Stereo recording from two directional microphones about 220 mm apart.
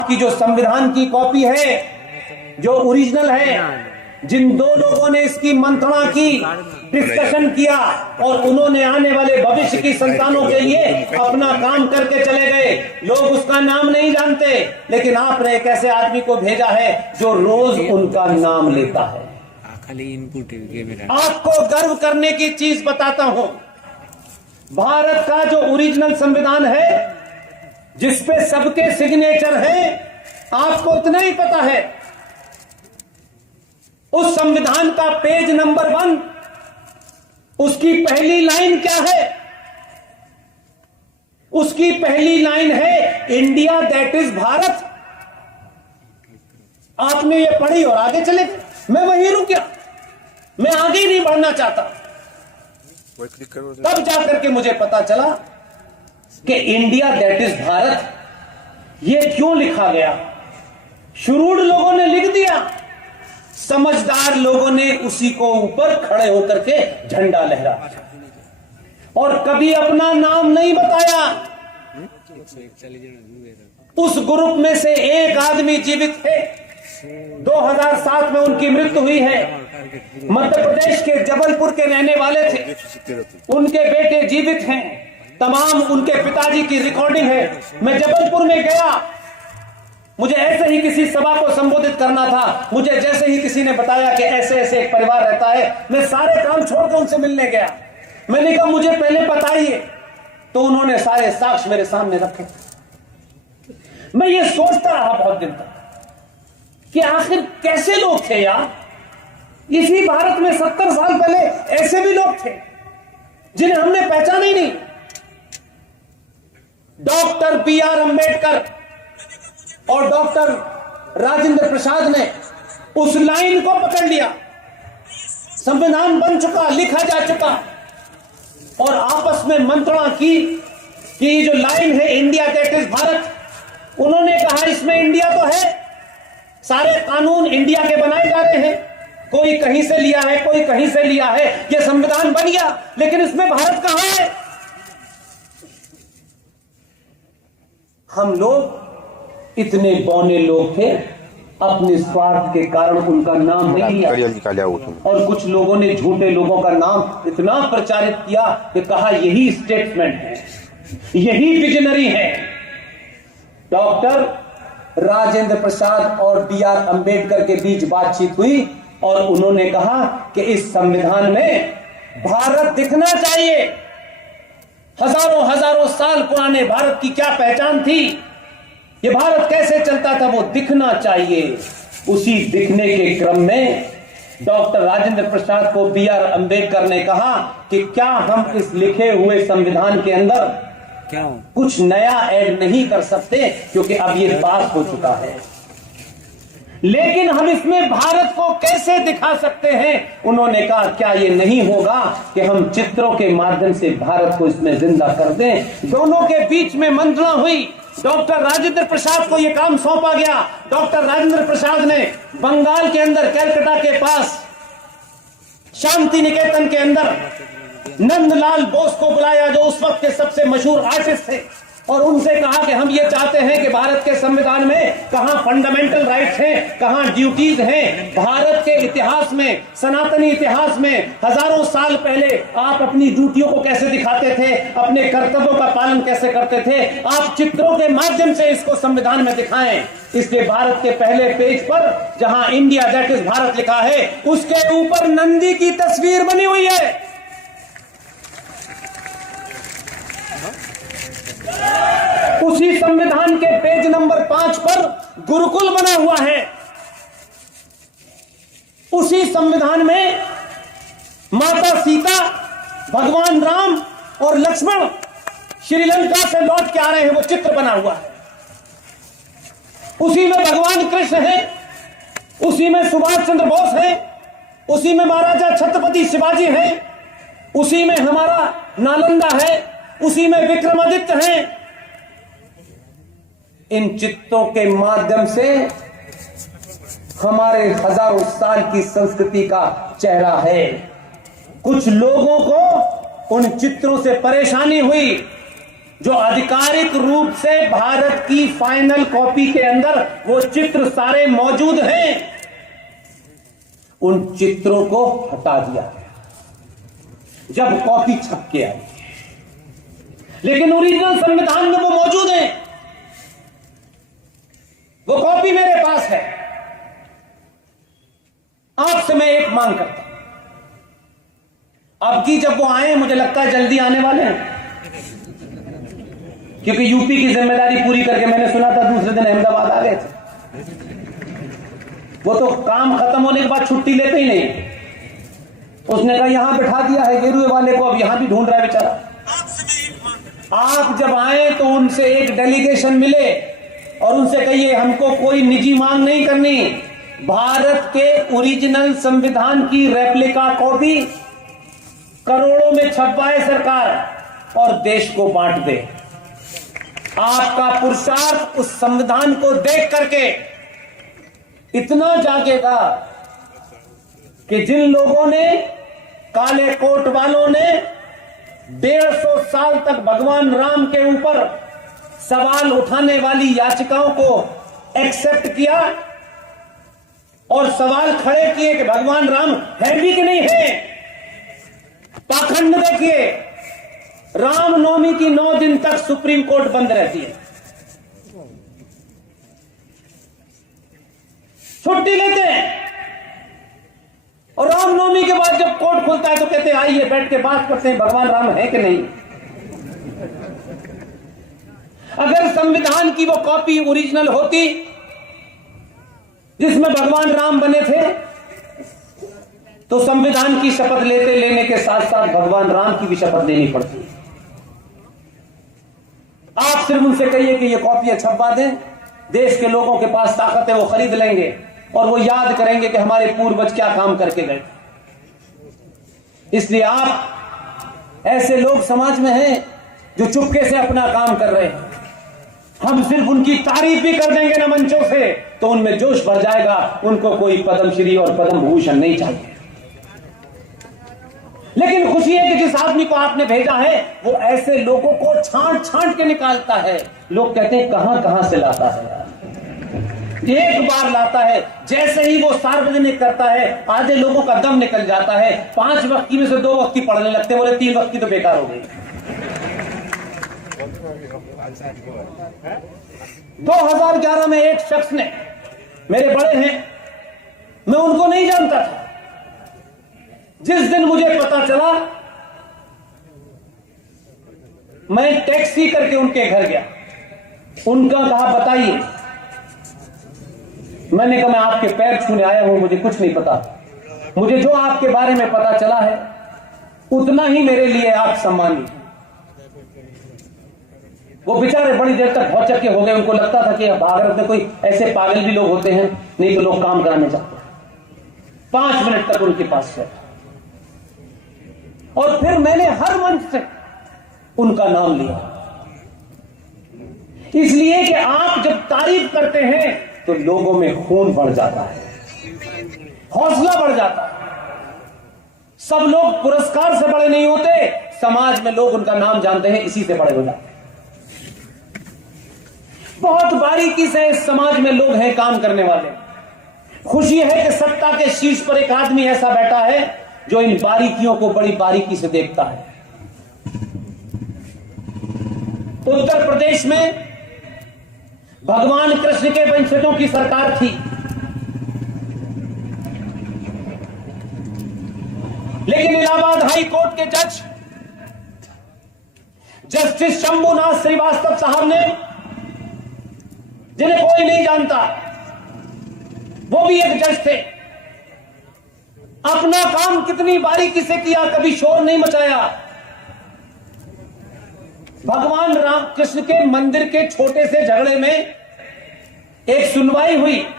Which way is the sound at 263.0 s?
Centre (ahead or behind).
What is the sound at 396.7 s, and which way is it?
A man's voice, centre (ahead or behind).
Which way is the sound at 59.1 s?
30° right (ahead or behind).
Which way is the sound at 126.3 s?
Centre (ahead or behind).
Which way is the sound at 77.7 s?
Centre (ahead or behind).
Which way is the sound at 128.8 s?
Centre (ahead or behind).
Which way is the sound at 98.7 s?
Centre (ahead or behind).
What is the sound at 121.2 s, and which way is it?
A man's voice, centre (ahead or behind).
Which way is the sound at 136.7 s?
Centre (ahead or behind).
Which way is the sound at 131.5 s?
Centre (ahead or behind).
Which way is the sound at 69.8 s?
Centre (ahead or behind).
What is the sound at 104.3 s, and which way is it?
A man's voice, centre (ahead or behind).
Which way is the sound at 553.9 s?
Centre (ahead or behind).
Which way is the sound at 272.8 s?
Centre (ahead or behind).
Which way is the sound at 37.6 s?
Centre (ahead or behind).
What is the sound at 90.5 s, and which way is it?
A man's voice, centre (ahead or behind).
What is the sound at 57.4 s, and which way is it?
A man's voice, centre (ahead or behind).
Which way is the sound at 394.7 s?
Centre (ahead or behind).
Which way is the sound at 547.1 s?
Centre (ahead or behind).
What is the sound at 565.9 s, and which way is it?
A man's voice, centre (ahead or behind).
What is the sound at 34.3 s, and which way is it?
A man's voice, centre (ahead or behind).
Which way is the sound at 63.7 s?
Centre (ahead or behind).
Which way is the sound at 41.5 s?
Centre (ahead or behind).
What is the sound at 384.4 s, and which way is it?
A man's voice, centre (ahead or behind).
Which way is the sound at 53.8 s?
Centre (ahead or behind).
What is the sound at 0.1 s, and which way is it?
A man's voice, centre (ahead or behind).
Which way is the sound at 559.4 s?
Centre (ahead or behind).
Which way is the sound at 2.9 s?
Centre (ahead or behind).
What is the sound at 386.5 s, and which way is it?
A man's voice, 20° right (ahead or behind).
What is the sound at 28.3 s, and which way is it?
A man's voice, centre (ahead or behind).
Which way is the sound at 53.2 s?
55° left (ahead or behind).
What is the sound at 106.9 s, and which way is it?
A man's voice, centre (ahead or behind).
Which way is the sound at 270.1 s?
Centre (ahead or behind).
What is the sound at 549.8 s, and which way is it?
A man's voice, centre (ahead or behind).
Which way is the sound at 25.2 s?
Centre (ahead or behind).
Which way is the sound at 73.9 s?
Centre (ahead or behind).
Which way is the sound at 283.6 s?
Centre (ahead or behind).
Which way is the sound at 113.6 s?
Centre (ahead or behind).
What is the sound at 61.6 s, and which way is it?
A man's voice, centre (ahead or behind).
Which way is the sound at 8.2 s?
Centre (ahead or behind).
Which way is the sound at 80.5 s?
Centre (ahead or behind).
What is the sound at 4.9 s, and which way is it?
A man's voice, centre (ahead or behind).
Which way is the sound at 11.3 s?
Centre (ahead or behind).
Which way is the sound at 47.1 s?
Centre (ahead or behind).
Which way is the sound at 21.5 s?
Centre (ahead or behind).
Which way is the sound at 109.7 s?
35° right (ahead or behind).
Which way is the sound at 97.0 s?
Centre (ahead or behind).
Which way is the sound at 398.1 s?
30° right (ahead or behind).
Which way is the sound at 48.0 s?
Centre (ahead or behind).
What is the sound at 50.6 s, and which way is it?
A man's voice, centre (ahead or behind).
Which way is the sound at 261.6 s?
Centre (ahead or behind).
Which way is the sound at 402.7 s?
Centre (ahead or behind).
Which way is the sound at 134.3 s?
Centre (ahead or behind).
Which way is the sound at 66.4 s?
Centre (ahead or behind).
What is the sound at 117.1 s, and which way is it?
A man's voice, centre (ahead or behind).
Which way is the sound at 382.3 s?
Centre (ahead or behind).